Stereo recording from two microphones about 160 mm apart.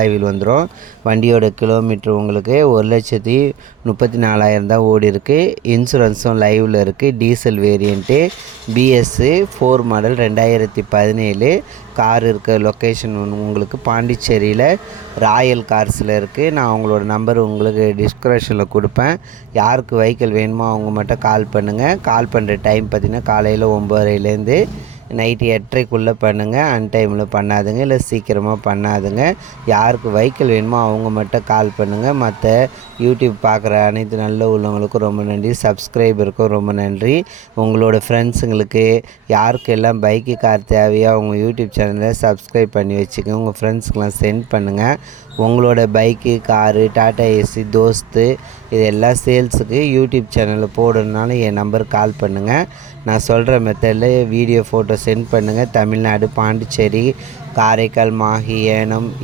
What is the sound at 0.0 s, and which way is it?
Speech, 50° right (ahead or behind).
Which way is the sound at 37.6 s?
45° right (ahead or behind).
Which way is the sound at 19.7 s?
50° right (ahead or behind).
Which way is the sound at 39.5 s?
50° right (ahead or behind).